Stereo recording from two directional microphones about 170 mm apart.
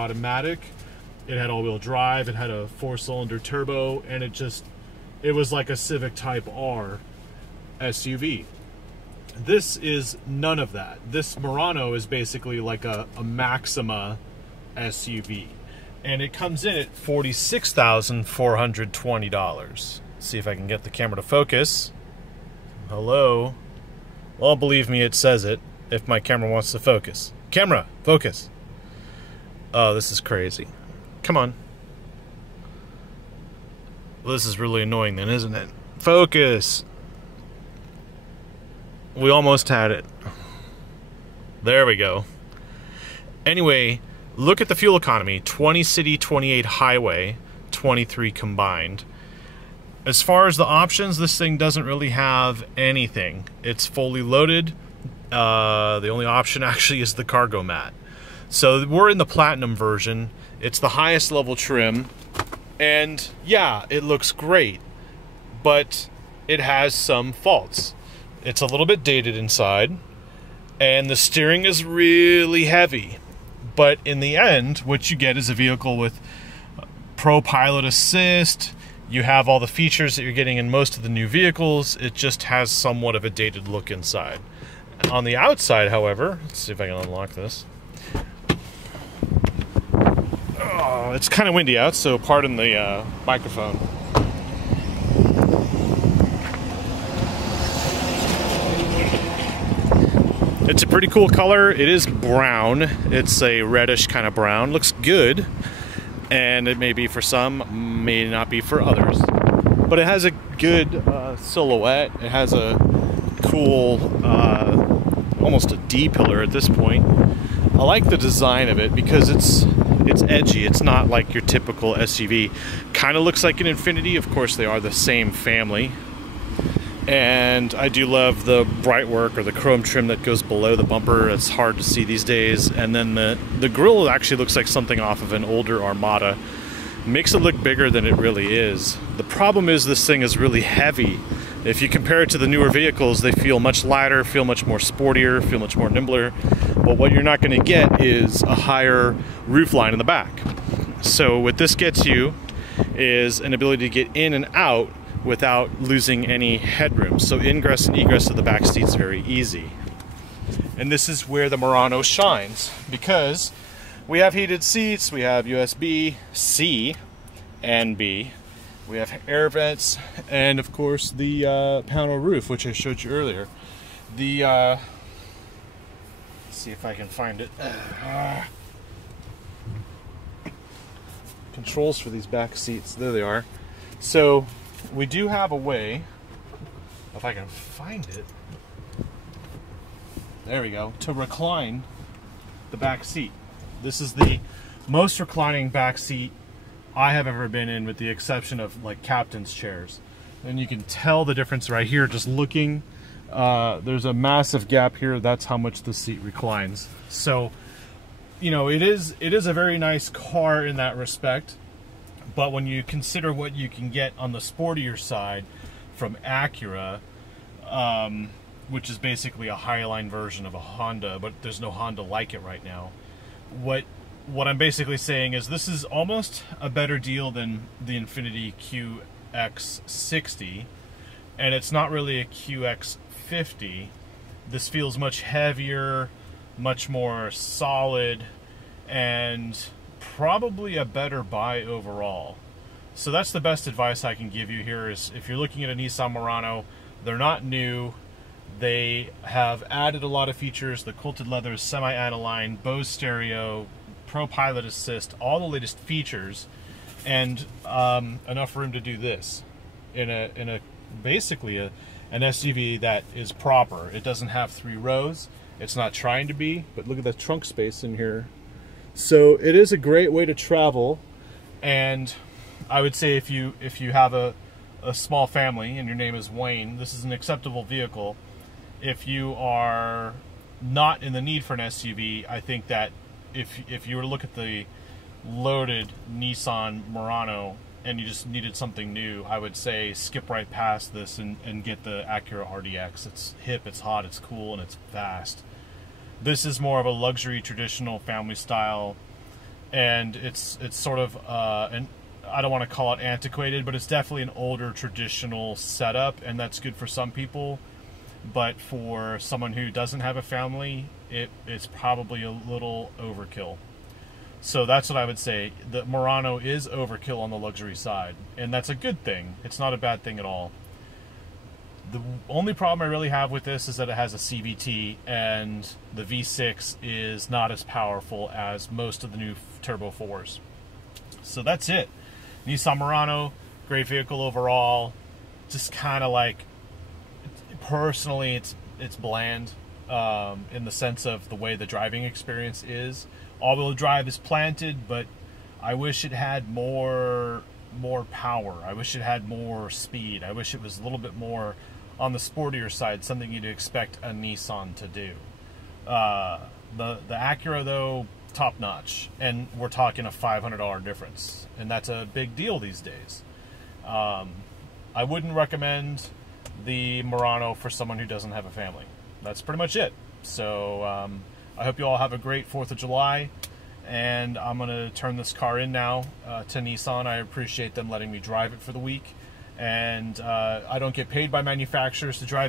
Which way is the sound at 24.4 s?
15° right (ahead or behind).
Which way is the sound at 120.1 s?
5° left (ahead or behind).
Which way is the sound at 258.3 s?
50° left (ahead or behind).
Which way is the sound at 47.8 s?
10° right (ahead or behind).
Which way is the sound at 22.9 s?
15° right (ahead or behind).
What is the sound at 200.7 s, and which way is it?
Speech, 25° left (ahead or behind).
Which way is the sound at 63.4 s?
15° right (ahead or behind).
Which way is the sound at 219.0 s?
5° left (ahead or behind).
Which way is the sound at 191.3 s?
35° left (ahead or behind).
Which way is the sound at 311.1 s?
10° left (ahead or behind).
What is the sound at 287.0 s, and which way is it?
Speech, 5° left (ahead or behind).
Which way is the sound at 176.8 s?
55° right (ahead or behind).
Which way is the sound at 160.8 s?
10° left (ahead or behind).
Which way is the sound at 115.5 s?
5° right (ahead or behind).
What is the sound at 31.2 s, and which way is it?
Speech, 10° right (ahead or behind).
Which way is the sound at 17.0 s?
50° left (ahead or behind).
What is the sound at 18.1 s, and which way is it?
Speech, centre (ahead or behind).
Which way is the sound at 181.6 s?
35° left (ahead or behind).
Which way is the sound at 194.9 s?
15° left (ahead or behind).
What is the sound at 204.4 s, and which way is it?
Speech, 25° right (ahead or behind).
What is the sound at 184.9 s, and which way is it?
Speech, 35° right (ahead or behind).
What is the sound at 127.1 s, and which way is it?
Speech, 10° right (ahead or behind).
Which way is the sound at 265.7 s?
5° left (ahead or behind).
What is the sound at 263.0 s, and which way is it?
Speech, 35° left (ahead or behind).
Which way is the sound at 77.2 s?
10° right (ahead or behind).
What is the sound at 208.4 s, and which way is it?
Speech, 10° left (ahead or behind).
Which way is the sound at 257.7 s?
30° left (ahead or behind).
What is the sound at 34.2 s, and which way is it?
Speech, 10° right (ahead or behind).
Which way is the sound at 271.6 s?
5° left (ahead or behind).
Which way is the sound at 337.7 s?
10° left (ahead or behind).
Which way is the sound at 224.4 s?
5° left (ahead or behind).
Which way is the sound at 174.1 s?
55° right (ahead or behind).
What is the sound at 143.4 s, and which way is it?
Speech, 5° right (ahead or behind).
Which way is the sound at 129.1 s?
20° right (ahead or behind).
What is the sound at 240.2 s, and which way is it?
Speech, 5° left (ahead or behind).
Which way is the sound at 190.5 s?
30° left (ahead or behind).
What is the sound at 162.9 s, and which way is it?
Speech, 20° left (ahead or behind).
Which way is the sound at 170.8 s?
30° left (ahead or behind).